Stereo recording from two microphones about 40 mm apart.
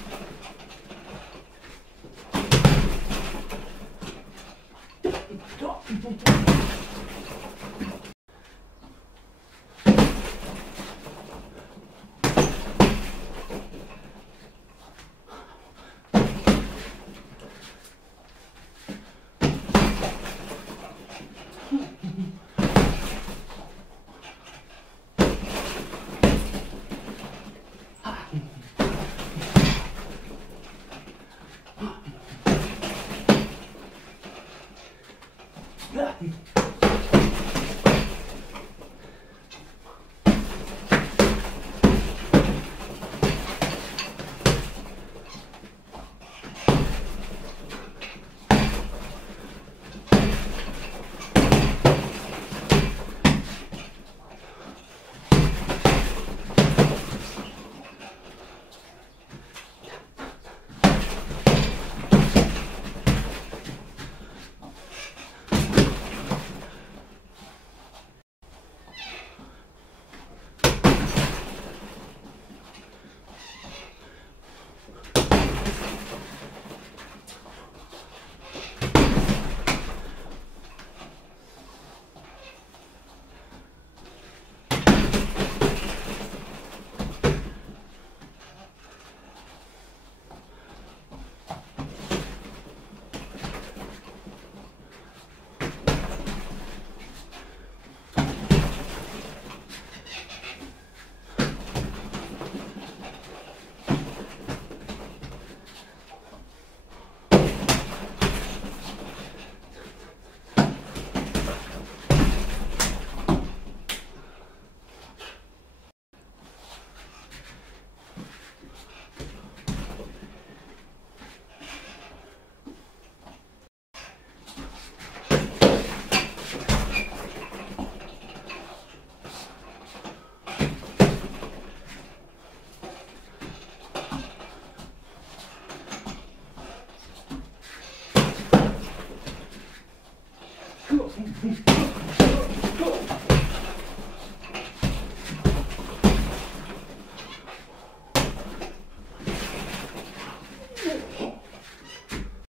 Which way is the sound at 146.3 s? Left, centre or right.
Centre.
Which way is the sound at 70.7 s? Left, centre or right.
Right.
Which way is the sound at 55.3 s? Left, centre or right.
Centre.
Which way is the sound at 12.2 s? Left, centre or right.
Right.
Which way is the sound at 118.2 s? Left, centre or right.
Right.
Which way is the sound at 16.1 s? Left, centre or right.
Centre.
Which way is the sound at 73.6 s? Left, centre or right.
Right.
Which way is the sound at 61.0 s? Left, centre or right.
Right.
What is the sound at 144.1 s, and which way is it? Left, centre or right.
Dishes, centre.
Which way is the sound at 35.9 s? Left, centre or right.
Centre.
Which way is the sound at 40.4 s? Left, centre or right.
Centre.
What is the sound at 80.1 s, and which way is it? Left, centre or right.
Door, centre.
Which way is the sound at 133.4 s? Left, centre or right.
Centre.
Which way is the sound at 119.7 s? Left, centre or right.
Centre.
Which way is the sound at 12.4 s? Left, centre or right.
Centre.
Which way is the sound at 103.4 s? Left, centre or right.
Centre.